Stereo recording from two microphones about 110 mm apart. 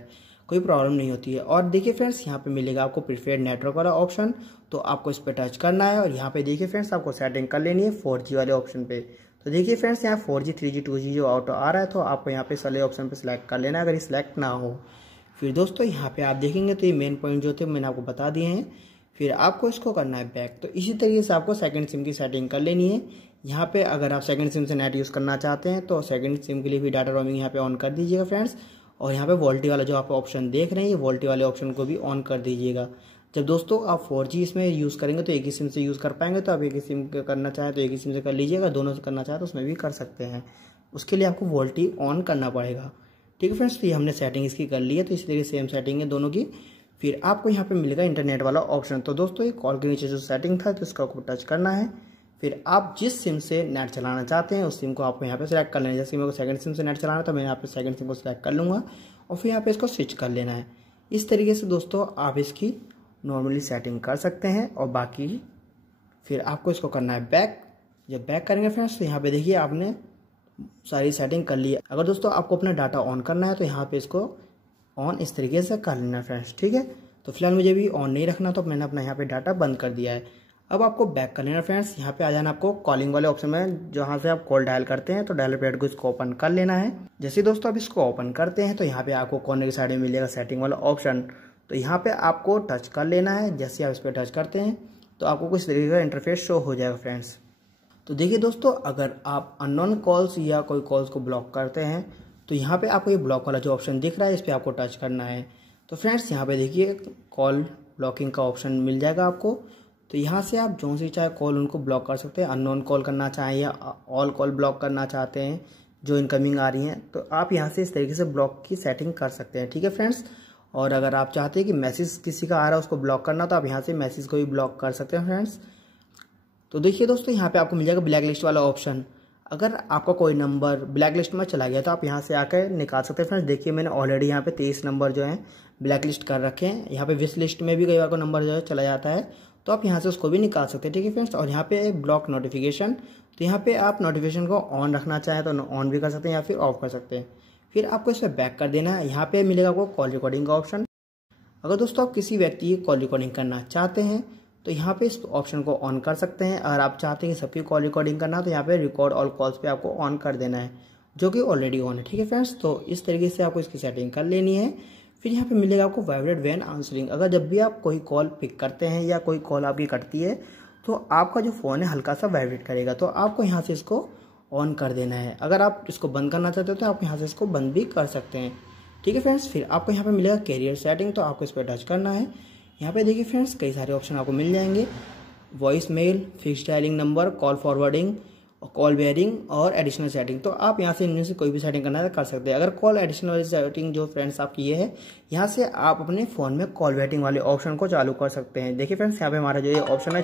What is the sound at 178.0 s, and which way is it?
Speech, 50° left (ahead or behind).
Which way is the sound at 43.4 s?
75° left (ahead or behind).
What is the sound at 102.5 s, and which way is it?
Speech, 45° left (ahead or behind).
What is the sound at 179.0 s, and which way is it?
Speech, 65° left (ahead or behind).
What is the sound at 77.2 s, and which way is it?
Speech, 55° left (ahead or behind).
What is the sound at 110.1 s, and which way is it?
Speech, 65° left (ahead or behind).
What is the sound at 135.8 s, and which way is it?
Speech, 40° left (ahead or behind).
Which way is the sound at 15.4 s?
85° left.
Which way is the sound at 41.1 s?
45° left (ahead or behind).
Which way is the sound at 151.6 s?
45° left (ahead or behind).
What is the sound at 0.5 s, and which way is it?
Speech, 60° left (ahead or behind).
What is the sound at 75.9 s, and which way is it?
Speech, 30° left (ahead or behind).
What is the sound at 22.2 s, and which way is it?
Speech, 50° left (ahead or behind).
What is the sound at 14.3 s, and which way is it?
Speech, 35° left (ahead or behind).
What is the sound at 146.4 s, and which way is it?
Speech, 50° left (ahead or behind).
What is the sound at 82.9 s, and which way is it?
Speech, 40° left (ahead or behind).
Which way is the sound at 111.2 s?
55° left (ahead or behind).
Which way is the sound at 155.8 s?
35° left (ahead or behind).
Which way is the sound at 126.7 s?
50° left (ahead or behind).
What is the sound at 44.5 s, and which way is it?
Speech, 55° left (ahead or behind).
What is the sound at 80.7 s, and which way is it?
Speech, 75° left (ahead or behind).